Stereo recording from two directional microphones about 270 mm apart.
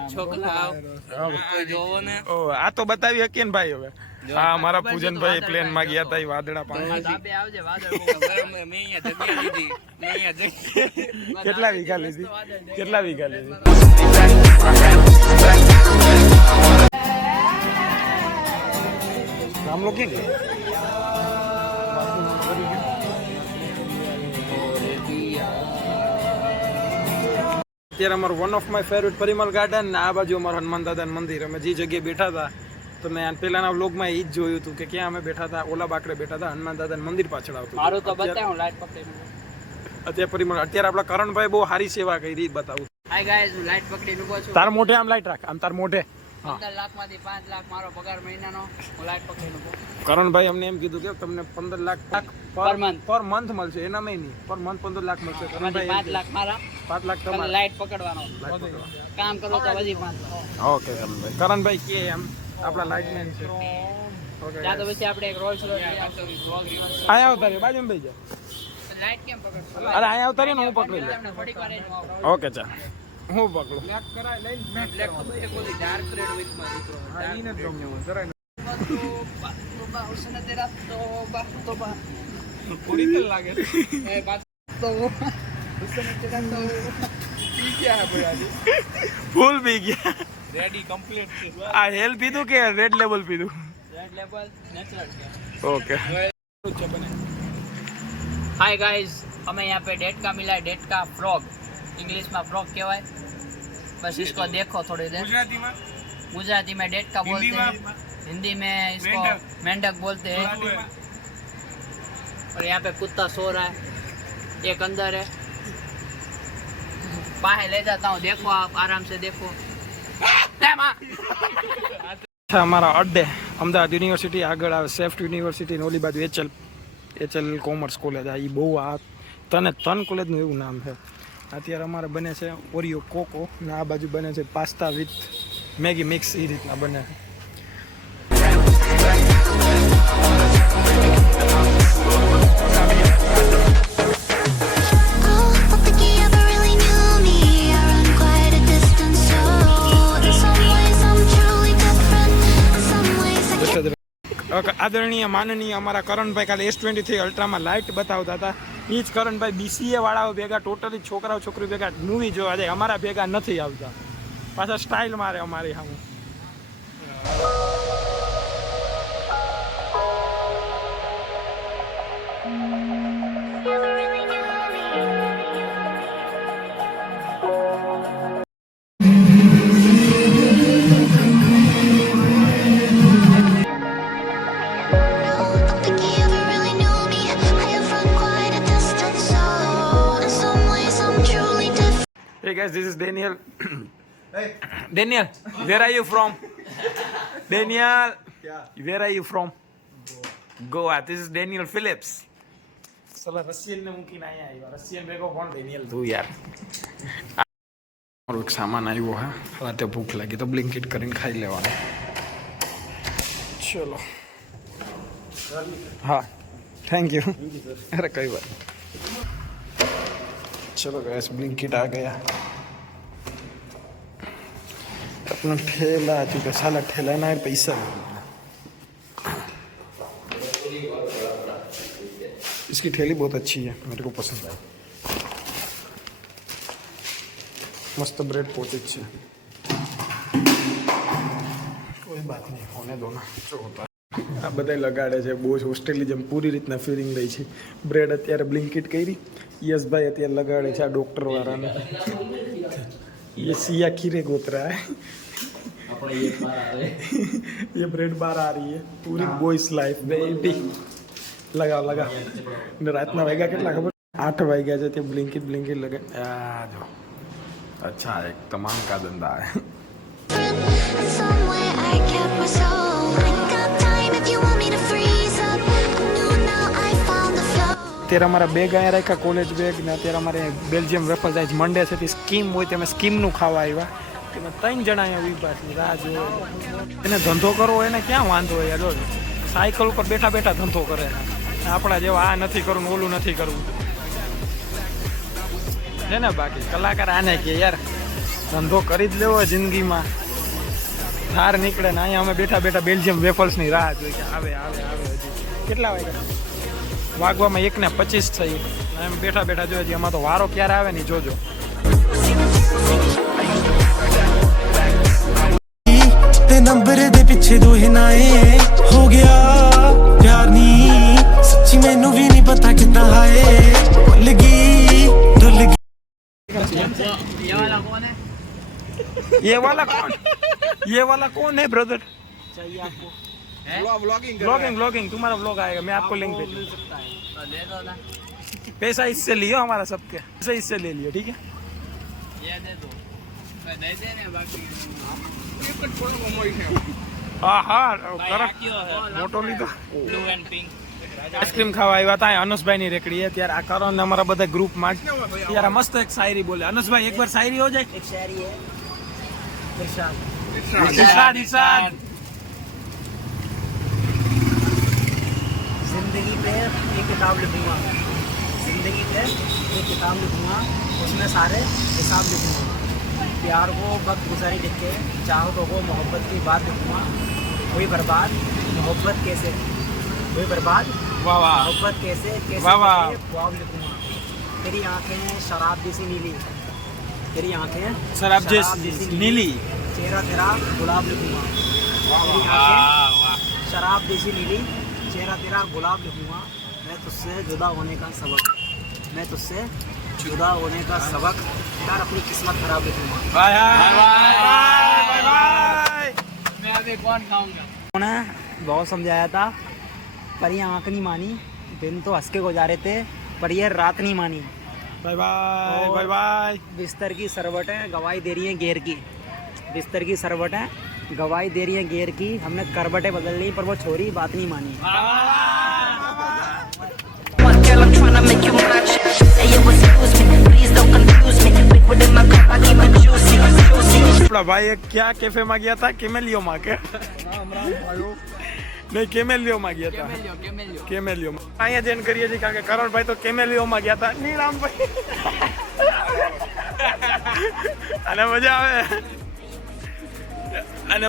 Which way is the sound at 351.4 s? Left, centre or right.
Centre.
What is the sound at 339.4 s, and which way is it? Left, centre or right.
Speech, centre.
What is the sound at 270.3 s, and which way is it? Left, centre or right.
Music, centre.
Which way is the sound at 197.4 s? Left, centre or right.
Centre.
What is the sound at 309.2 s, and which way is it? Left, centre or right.
Speech, centre.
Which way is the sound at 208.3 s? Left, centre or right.
Centre.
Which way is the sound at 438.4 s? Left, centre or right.
Centre.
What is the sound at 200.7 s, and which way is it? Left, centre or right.
Speech, centre.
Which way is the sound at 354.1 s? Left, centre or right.
Centre.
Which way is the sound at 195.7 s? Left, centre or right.
Centre.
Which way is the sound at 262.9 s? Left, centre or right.
Centre.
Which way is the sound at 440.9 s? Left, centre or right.
Centre.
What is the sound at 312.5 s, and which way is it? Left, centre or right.
Music, centre.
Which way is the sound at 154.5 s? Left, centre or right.
Centre.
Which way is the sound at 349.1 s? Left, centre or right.
Centre.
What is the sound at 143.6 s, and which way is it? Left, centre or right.
Music, centre.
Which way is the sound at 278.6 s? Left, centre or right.
Centre.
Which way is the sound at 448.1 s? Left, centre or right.
Centre.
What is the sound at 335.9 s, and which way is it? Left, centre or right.
Speech, centre.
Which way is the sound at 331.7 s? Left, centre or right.
Centre.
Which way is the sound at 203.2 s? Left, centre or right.
Right.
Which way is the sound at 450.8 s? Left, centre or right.
Right.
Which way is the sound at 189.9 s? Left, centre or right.
Centre.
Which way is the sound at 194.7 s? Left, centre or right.
Left.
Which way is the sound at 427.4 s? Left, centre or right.
Centre.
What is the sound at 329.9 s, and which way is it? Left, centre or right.
Speech, right.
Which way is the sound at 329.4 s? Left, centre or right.
Centre.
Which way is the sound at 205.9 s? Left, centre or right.
Centre.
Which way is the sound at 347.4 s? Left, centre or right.
Centre.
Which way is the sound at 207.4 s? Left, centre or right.
Centre.